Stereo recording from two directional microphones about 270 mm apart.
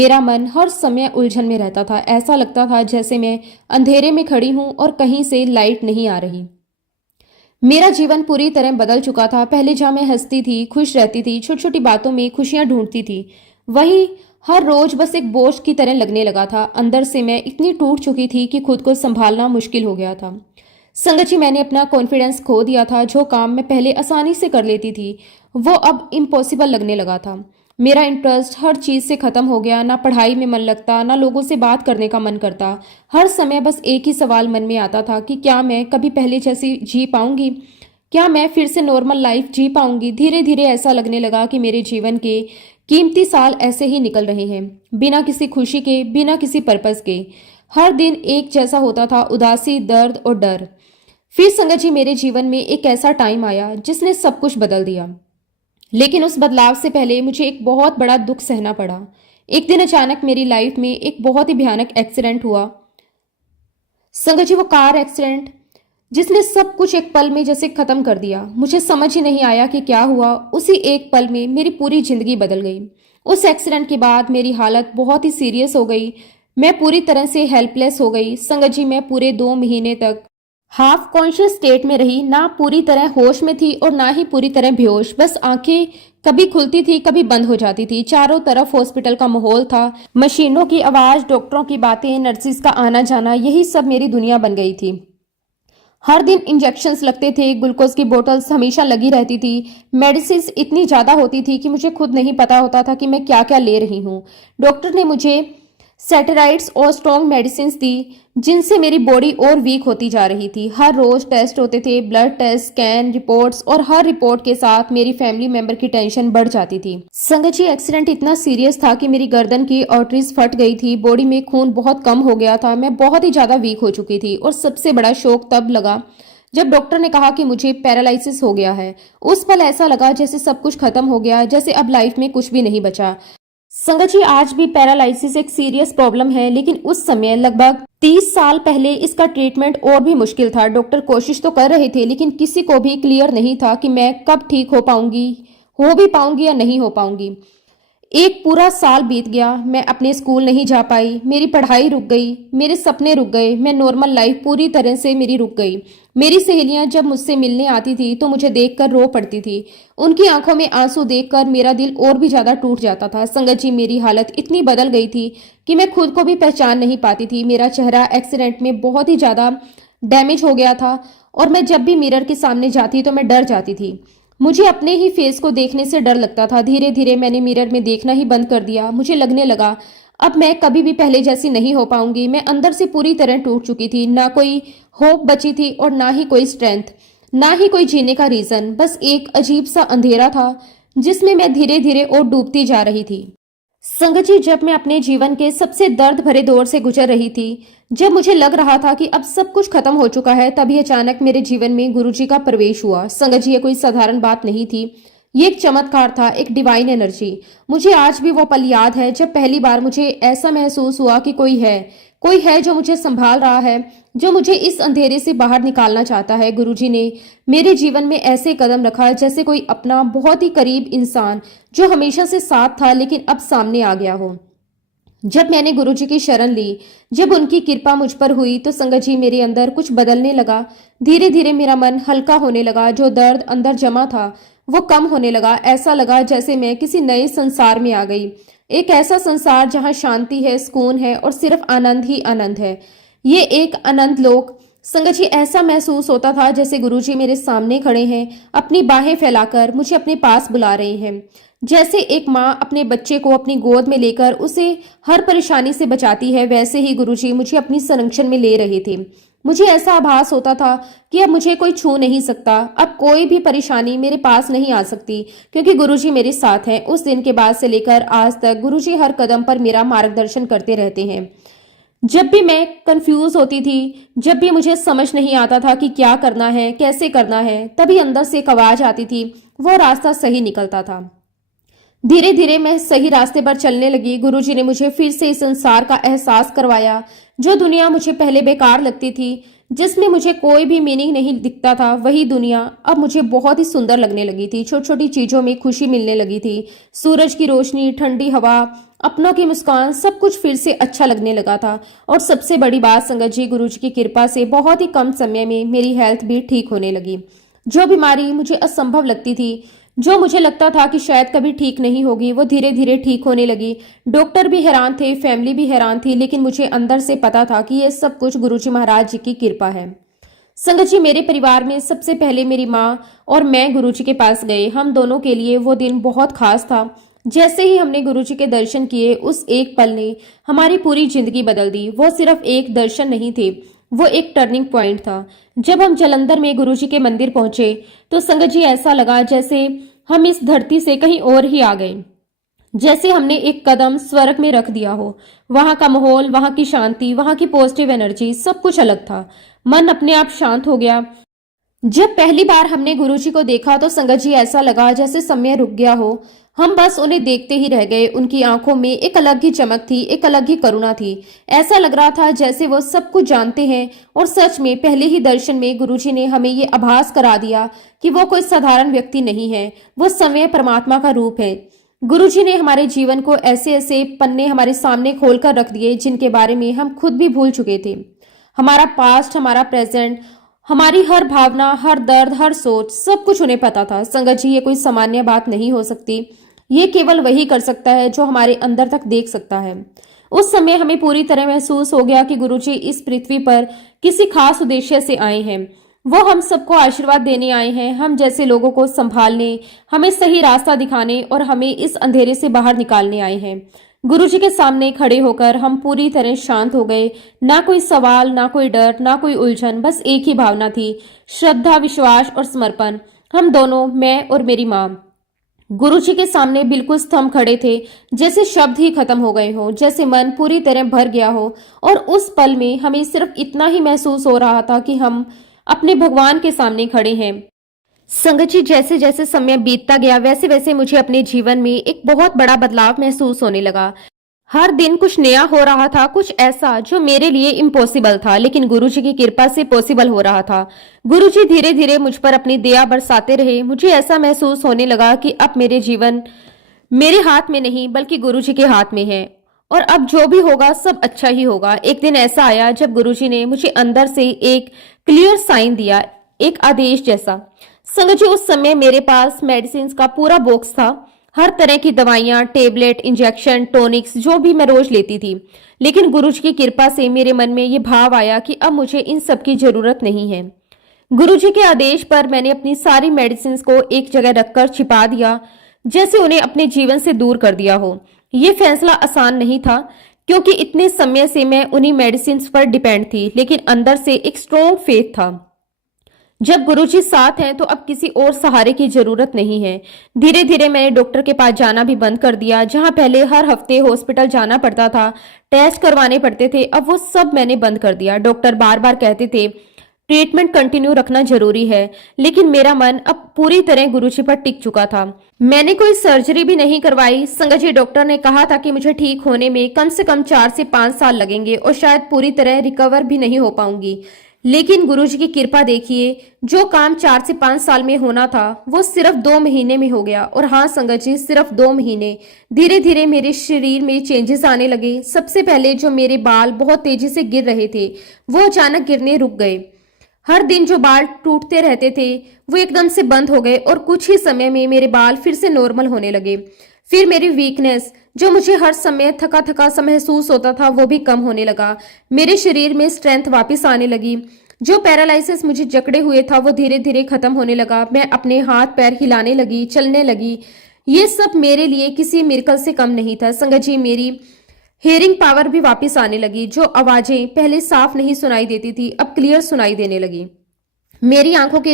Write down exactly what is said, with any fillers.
मेरा मन हर समय उलझन में रहता था। ऐसा लगता था जैसे मैं अंधेरे में खड़ी हूं और कहीं से लाइट नहीं आ रही। मेरा जीवन पूरी तरह बदल चुका था। पहले जहां मैं हंसती थी, खुश रहती थी, छोटी छोटी बातों में खुशियां ढूंढती थी, वहीं हर रोज बस एक बोझ की तरह लगने लगा था। अंदर से मैं इतनी टूट चुकी थी कि खुद को संभालना मुश्किल हो गया था। संगत जी, मैंने अपना कॉन्फिडेंस खो दिया था। जो काम मैं पहले आसानी से कर लेती थी वो अब इम्पॉसिबल लगने लगा था। मेरा इंटरेस्ट हर चीज से खत्म हो गया। ना पढ़ाई में मन लगता, ना लोगों से बात करने का मन करता। हर समय बस एक ही सवाल मन में आता था कि क्या मैं कभी पहले जैसी जी पाऊंगी? क्या मैं फिर से नॉर्मल लाइफ जी पाऊंगी? धीरे धीरे ऐसा लगने लगा कि मेरे जीवन के कीमती साल ऐसे ही निकल रहे हैं, बिना किसी खुशी के, बिना किसी पर्पस के। हर दिन एक जैसा होता था, उदासी, दर्द और डर। फिर संगत जी, मेरे जीवन में एक ऐसा टाइम आया जिसने सब कुछ बदल दिया। लेकिन उस बदलाव से पहले मुझे एक बहुत बड़ा दुख सहना पड़ा। एक दिन अचानक मेरी लाइफ में एक बहुत ही भयानक एक्सीडेंट हुआ। संगत जी, वो कार एक्सीडेंट जिसने सब कुछ एक पल में जैसे खत्म कर दिया। मुझे समझ ही नहीं आया कि क्या हुआ। उसी एक पल में मेरी पूरी जिंदगी बदल गई। उस एक्सीडेंट के बाद मेरी हालत बहुत ही सीरियस हो गई। मैं पूरी तरह से हेल्पलेस हो गई। संगत जी, मैं पूरे दो महीने तक हाफ कॉन्शियस स्टेट में रही। ना पूरी तरह होश में थी और ना ही पूरी तरह बेहोश। बस आंखें कभी खुलती थी, कभी बंद हो जाती थी। चारों तरफ हॉस्पिटल का माहौल था, मशीनों की आवाज, डॉक्टरों की बातें, नर्सिस का आना जाना, यही सब मेरी दुनिया बन गई थी। हर दिन इंजेक्शंस लगते थे, ग्लूकोज की बोतल्स हमेशा लगी रहती थी। मेडिसिन इतनी ज्यादा होती थी कि मुझे खुद नहीं पता होता था कि मैं क्या क्या ले रही हूँ। डॉक्टर ने मुझे सेटेराइड्स और स्ट्रॉन्ग मेडिसिन दी, जिनसे मेरी बॉडी और वीक होती जा रही थी। हर रोज टेस्ट होते थे, ब्लड टेस्ट, स्कैन, रिपोर्ट्स, और हर रिपोर्ट के साथ मेरी फैमिली मेंबर की टेंशन बढ़ जाती थी। संगत जी, एक्सीडेंट इतना सीरियस था कि मेरी गर्दन की आर्टरीज फट गई थी। बॉडी में खून बहुत कम हो गया था। मैं बहुत ही ज्यादा वीक हो चुकी थी। और सबसे बड़ा शौक तब लगा जब डॉक्टर ने कहा कि मुझे पैरालिसिस हो गया है। उस पल ऐसा लगा जैसे सब कुछ खत्म हो गया, जैसे अब लाइफ में कुछ भी नहीं बचा। संगत जी, आज भी पैरालिसिस एक सीरियस प्रॉब्लम है, लेकिन उस समय लगभग तीस साल पहले इसका ट्रीटमेंट और भी मुश्किल था। डॉक्टर कोशिश तो कर रहे थे, लेकिन किसी को भी क्लियर नहीं था कि मैं कब ठीक हो पाऊंगी, हो भी पाऊंगी या नहीं हो पाऊंगी। एक पूरा साल बीत गया। मैं अपने स्कूल नहीं जा पाई, मेरी पढ़ाई रुक गई, मेरे सपने रुक गए, मैं नॉर्मल लाइफ पूरी तरह से मेरी रुक गई। मेरी सहेलियां जब मुझसे मिलने आती थी तो मुझे देखकर रो पड़ती थी। उनकी आंखों में आंसू देखकर मेरा दिल और भी ज्यादा टूट जाता था। संगत जी, मेरी हालत इतनी बदल गई थी कि मैं खुद को भी पहचान नहीं पाती थी। मेरा चेहरा एक्सीडेंट में बहुत ही ज्यादा डैमेज हो गया था और मैं जब भी मिरर के सामने जाती तो मैं डर जाती थी। मुझे अपने ही फेस को देखने से डर लगता था। धीरे धीरे मैंने मिरर में देखना ही बंद कर दिया। मुझे लगने लगा अब मैं कभी भी पहले जैसी नहीं हो पाऊंगी। मैं अंदर से पूरी तरह टूट चुकी थी। ना कोई होप बची थी और ना ही कोई स्ट्रेंथ, ना ही कोई जीने का रीजन। बस एक अजीब सा अंधेरा था जिसमें मैं धीरे धीरे और डूबती जा रही थी। संगत जी, जब मैं अपने जीवन के सबसे दर्द भरे दौर से गुजर रही थी, जब मुझे लग रहा था कि अब सब कुछ खत्म हो चुका है, तभी अचानक मेरे जीवन में गुरुजी का प्रवेश हुआ। संगत जी, ये कोई साधारण बात नहीं थी, ये एक चमत्कार था, एक डिवाइन एनर्जी। मुझे आज भी वो पल याद है जब पहली बार मुझे ऐसा महसूस हुआ कि कोई है, कोई है जो मुझे संभाल रहा है, जो मुझे इस अंधेरे से बाहर निकालना चाहता है। गुरुजी ने मेरे जीवन में ऐसे कदम रखा जैसे कोई अपना बहुत ही करीब इंसान जो हमेशा से साथ था लेकिन अब सामने आ गया हो। जब मैंने गुरुजी की शरण ली, जब उनकी कृपा मुझ पर हुई, तो संगत जी, मेरे अंदर कुछ बदलने लगा। धीरे धीरे मेरा मन हल्का होने लगा। जो दर्द अंदर जमा था वो कम होने लगा। ऐसा लगा जैसे मैं किसी नए संसार में आ गई, एक ऐसा संसार जहां शांति है, सुकून है और सिर्फ आनंद ही आनंद है। ये एक आनंद लोक। संगत जी, ऐसा महसूस होता था जैसे गुरुजी मेरे सामने खड़े हैं, अपनी बाहें फैलाकर मुझे अपने पास बुला रहे हैं। जैसे एक माँ अपने बच्चे को अपनी गोद में लेकर उसे हर परेशानी से बचाती है, वैसे ही गुरुजी मुझे अपनी संरक्षण में ले रहे थे। मुझे ऐसा आभास होता था कि अब मुझे कोई छू नहीं सकता, अब कोई भी परेशानी मेरे पास नहीं आ सकती, क्योंकि गुरुजी मेरे साथ हैं। उस दिन के बाद से लेकर आज तक गुरुजी हर कदम पर मेरा मार्गदर्शन करते रहते हैं। जब भी मैं कंफ्यूज होती थी, जब भी मुझे समझ नहीं आता था कि क्या करना है, कैसे करना है, तभी अंदर से एक आवाज आती थी, वो रास्ता सही निकलता था। धीरे धीरे मैं सही रास्ते पर चलने लगी। गुरुजी ने मुझे फिर से इस संसार का एहसास करवाया, जो दुनिया मुझे पहले बेकार लगती थी, जिसमें मुझे कोई भी मीनिंग नहीं दिखता था, वही दुनिया अब मुझे बहुत ही सुंदर लगने लगी थी। छोटी छोटी चीजों में खुशी मिलने लगी थी। सूरज की रोशनी, ठंडी हवा, अपनों की मुस्कान, सब कुछ फिर से अच्छा लगने लगा था। और सबसे बड़ी बात संगत जी, गुरुजी की कृपा से बहुत ही कम समय में मेरी हेल्थ भी ठीक होने लगी। जो बीमारी मुझे असंभव लगती थी, जो मुझे लगता था कि शायद कभी ठीक नहीं होगी, वो धीरे धीरे ठीक होने लगी। डॉक्टर भी हैरान थे, फैमिली भी हैरान थी, लेकिन मुझे अंदर से पता था कि ये सब कुछ गुरुजी महाराज जी की कृपा है। संगत जी, मेरे परिवार में सबसे पहले मेरी माँ और मैं गुरुजी के पास गए। हम दोनों के लिए वो दिन बहुत खास था। जैसे ही हमने गुरुजी के दर्शन किए, उस एक पल ने हमारी पूरी जिंदगी बदल दी। वो सिर्फ एक दर्शन नहीं थे, वो एक टर्निंग पॉइंट था। जब हम जालंधर में गुरुजी के मंदिर पहुंचे तो संगत जी ऐसा लगा जैसे हम इस धरती से कहीं और ही आ गए, जैसे हमने एक कदम स्वर्ग में रख दिया हो। वहां का माहौल, वहां की शांति, वहां की पॉजिटिव एनर्जी, सब कुछ अलग था। मन अपने आप शांत हो गया। जब पहली बार हमने गुरुजी को देखा तो संगत जी ऐसा लगा जैसे समय रुक गया हो। हम बस उन्हें देखते ही रह गए। उनकी आंखों में एक अलग ही चमक थी, एक अलग ही करुणा थी। ऐसा लग रहा था जैसे वो सब कुछ जानते हैं। और सच में पहले ही दर्शन में गुरुजी ने हमें ये आभास करा दिया कि वो कोई साधारण व्यक्ति नहीं है, वो स्वयं परमात्मा का रूप है। गुरुजी ने हमारे जीवन को ऐसे ऐसे पन्ने हमारे सामने खोलकर रख दिए जिनके बारे में हम खुद भी भूल चुके थे। हमारा पास्ट, हमारा प्रेजेंट, हमारी हर भावना, हर दर्द, हर सोच, सब कुछ उन्हें पता था। संगत जी, ये कोई सामान्य बात नहीं हो सकती। ये केवल वही कर सकता है जो हमारे अंदर तक देख सकता है। उस समय हमें पूरी तरह महसूस हो गया कि गुरुजी इस पृथ्वी पर किसी खास उद्देश्य से आए हैं। वो हम सबको आशीर्वाद देने आए हैं, हम जैसे लोगों को संभालने, हमें सही रास्ता दिखाने और हमें इस अंधेरे से बाहर निकालने आए हैं। गुरुजी के सामने खड़े होकर हम पूरी तरह शांत हो गए। ना कोई सवाल, ना कोई डर, ना कोई उलझन, बस एक ही भावना थी, श्रद्धा, विश्वास और समर्पण। हम दोनों, मैं और मेरी माँ, गुरुजी के सामने बिल्कुल स्तंभ खड़े थे, जैसे शब्द ही खत्म हो गए हो, जैसे मन पूरी तरह भर गया हो। और उस पल में हमें सिर्फ इतना ही महसूस हो रहा था कि हम अपने भगवान के सामने खड़े हैं। संगत जी, जैसे जैसे समय बीतता गया वैसे वैसे मुझे अपने जीवन में एक बहुत बड़ा बदलाव महसूस होने लगा। हर दिन कुछ नया हो रहा था, कुछ ऐसा जो मेरे लिए इम्पॉसिबल था, लेकिन गुरुजी की कृपा से पॉसिबल हो रहा था। गुरुजी धीरे धीरे मुझ पर अपनी दया बरसाते रहे। मुझे ऐसा महसूस होने लगा कि अब मेरे जीवन मेरे हाथ में नहीं बल्कि गुरुजी के हाथ में है, और अब जो भी होगा सब अच्छा ही होगा। एक दिन ऐसा आया जब गुरुजी ने मुझे अंदर से एक क्लियर साइन दिया, एक आदेश जैसा। संगत जी, उस समय मेरे पास मेडिसिन का पूरा बॉक्स था, हर तरह की दवाइयां, टेबलेट, इंजेक्शन, टॉनिक्स, जो भी मैं रोज लेती थी। लेकिन गुरुजी की कृपा से मेरे मन में ये भाव आया कि अब मुझे इन सब की जरूरत नहीं है। गुरुजी के आदेश पर मैंने अपनी सारी मेडिसिन को एक जगह रखकर छिपा दिया, जैसे उन्हें अपने जीवन से दूर कर दिया हो। ये फैसला आसान नहीं था, क्योंकि इतने समय से मैं उन्हीं मेडिसिन पर डिपेंड थी, लेकिन अंदर से एक स्ट्रॉन्ग फेथ था। जब गुरुजी साथ हैं तो अब किसी और सहारे की जरूरत नहीं है। धीरे धीरे मैंने डॉक्टर के पास जाना भी बंद कर दिया। जहां पहले हर हफ्ते हॉस्पिटल जाना पड़ता था, टेस्ट करवाने पड़ते थे, अब वो सब मैंने बंद कर दिया। डॉक्टर बार बार कहते थे ट्रीटमेंट कंटिन्यू रखना जरूरी है, लेकिन मेरा मन अब पूरी तरह गुरुजी पर टिक चुका था। मैंने कोई सर्जरी भी नहीं करवाई। संगत जी, डॉक्टर ने कहा था कि मुझे ठीक होने में कम से कम चार से पांच साल लगेंगे और शायद पूरी तरह रिकवर भी नहीं हो पाऊंगी। लेकिन गुरुजी की कृपा देखिए, जो काम चार से पांच साल में होना था वो सिर्फ दो महीने में हो गया। और हाँ संगत जी, सिर्फ दो महीने। धीरे धीरे मेरे शरीर में चेंजेस आने लगे। सबसे पहले जो मेरे बाल बहुत तेजी से गिर रहे थे वो अचानक गिरने रुक गए। हर दिन जो बाल टूटते रहते थे वो एकदम से बंद हो गए और कुछ ही समय में मेरे बाल फिर से नॉर्मल होने लगे। फिर मेरी वीकनेस, जो मुझे हर समय थका थका सा महसूस होता था, वो भी कम होने लगा। मेरे शरीर में स्ट्रेंथ वापस आने लगी। जो पैरालिसिस मुझे जकड़े हुए था वो धीरे धीरे खत्म होने लगा। मैं अपने हाथ पैर हिलाने लगी, चलने लगी। ये सब मेरे लिए किसी मिरेकल से कम नहीं था। संगत जी, मेरी हियरिंग पावर भी वापस आने लगी। जो आवाजें पहले साफ नहीं सुनाई देती थी अब क्लियर सुनाई देने लगी। मेरी आंखों की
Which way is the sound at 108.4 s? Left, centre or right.
Right.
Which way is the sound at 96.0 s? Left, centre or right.
Right.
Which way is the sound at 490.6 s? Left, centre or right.
Right.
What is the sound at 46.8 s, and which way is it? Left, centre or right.
A woman's voice, right.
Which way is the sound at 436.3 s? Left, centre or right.
Right.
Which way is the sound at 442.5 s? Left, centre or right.
Right.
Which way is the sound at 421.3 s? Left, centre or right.
Right.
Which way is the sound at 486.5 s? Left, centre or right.
Right.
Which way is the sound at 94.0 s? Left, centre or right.
Right.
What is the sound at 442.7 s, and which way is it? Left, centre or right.
A woman's voice, right.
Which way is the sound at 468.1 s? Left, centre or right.
Right.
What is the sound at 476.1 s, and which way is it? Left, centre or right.
A woman's voice, right.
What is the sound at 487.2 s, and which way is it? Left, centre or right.
A woman's voice, right.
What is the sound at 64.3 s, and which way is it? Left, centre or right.
A woman's voice, right.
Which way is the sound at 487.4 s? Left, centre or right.
Right.